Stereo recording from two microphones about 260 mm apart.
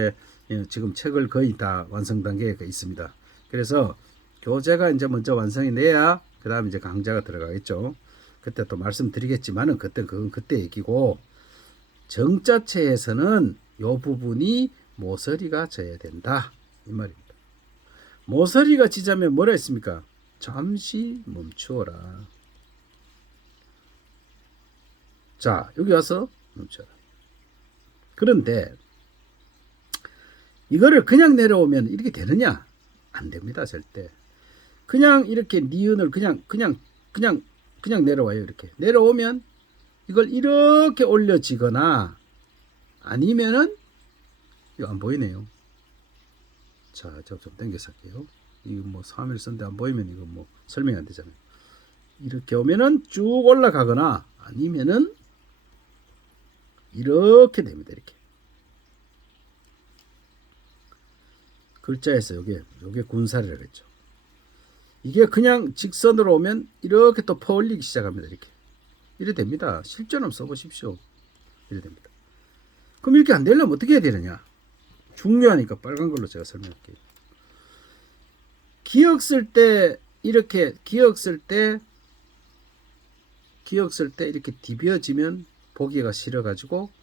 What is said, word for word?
지금 책을 거의 다 완성 단계에 있습니다. 그래서 교재가 이제 먼저 완성이 돼야 그 다음에 이제 강좌가 들어가겠죠. 그때 또 말씀드리겠지만은 그때 그건 그때 얘기고, 정자체에서는 요 부분이 모서리가 져야 된다 이 말입니다. 모서리가 지자면 뭐라 했습니까? 잠시 멈추어라. 자, 여기 와서 멈춰라. 그런데 이거를 그냥 내려오면 이렇게 되느냐? 안 됩니다, 절대. 그냥 이렇게 니은을 그냥 그냥 그냥 그냥 내려와요. 이렇게 내려오면 이걸 이렇게 올려지거나 아니면은 이거 안 보이네요. 자, 저 좀 당겨서 할게요. 이거 뭐 삼 일 썼는데 안 보이면 이거 뭐 설명이 안 되잖아요. 이렇게 오면은 쭉 올라가거나 아니면은 이렇게 됩니다. 이렇게 글자에서 요게 요게 군살이라고 했죠. 이게 그냥 직선으로 오면 이렇게 또 퍼올리기 시작합니다. 이렇게 이래 됩니다. 실전 한번 써보십시오. 이래 됩니다. 그럼 이렇게 안 되려면 어떻게 해야 되느냐? 중요하니까 빨간 걸로 제가 설명할게요. 기역 쓸 때 이렇게 기역 쓸 때 기역 쓸 때 이렇게 디벼지면 보기가 싫어가지고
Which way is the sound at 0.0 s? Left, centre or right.
Centre.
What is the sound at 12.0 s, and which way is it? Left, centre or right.
Speech, centre.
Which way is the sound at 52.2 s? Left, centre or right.
Centre.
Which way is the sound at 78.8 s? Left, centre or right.
Centre.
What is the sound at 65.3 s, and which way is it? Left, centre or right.
Speech, centre.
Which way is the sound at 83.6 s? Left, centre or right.
Centre.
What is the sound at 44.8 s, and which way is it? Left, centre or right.
Speech, centre.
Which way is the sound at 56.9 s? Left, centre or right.
Centre.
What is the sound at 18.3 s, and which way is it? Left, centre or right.
Speech, centre.